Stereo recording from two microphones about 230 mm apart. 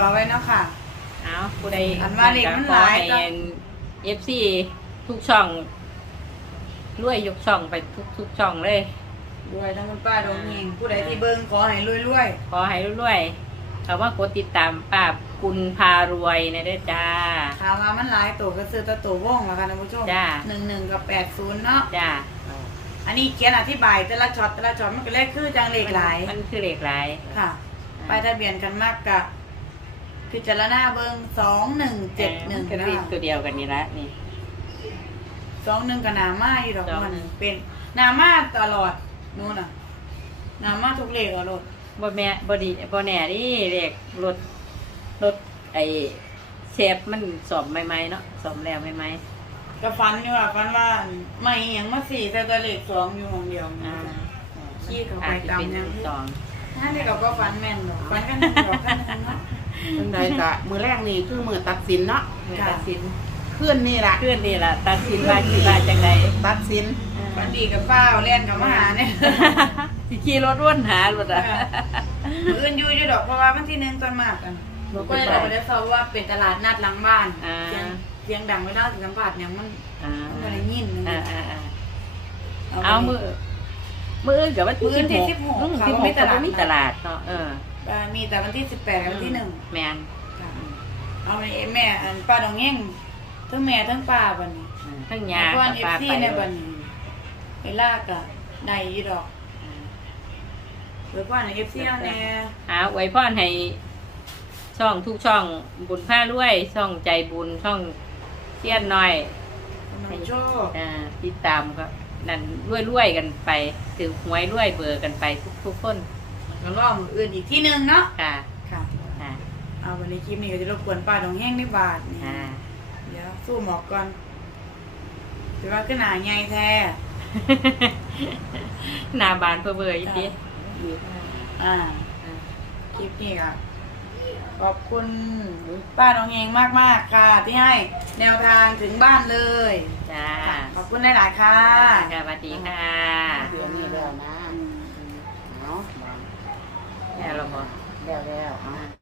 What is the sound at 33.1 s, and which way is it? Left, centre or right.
Speech, centre.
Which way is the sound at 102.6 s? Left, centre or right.
Centre.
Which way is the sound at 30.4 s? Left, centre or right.
Left.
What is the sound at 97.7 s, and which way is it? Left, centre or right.
A woman's voice, left.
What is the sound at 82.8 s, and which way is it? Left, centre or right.
A woman's voice, centre.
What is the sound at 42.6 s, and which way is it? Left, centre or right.
A woman's voice, centre.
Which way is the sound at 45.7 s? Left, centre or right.
Centre.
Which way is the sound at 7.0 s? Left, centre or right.
Centre.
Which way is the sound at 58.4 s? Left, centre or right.
Centre.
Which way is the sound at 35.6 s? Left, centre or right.
Left.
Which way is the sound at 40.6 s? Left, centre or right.
Left.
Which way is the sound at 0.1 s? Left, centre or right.
Left.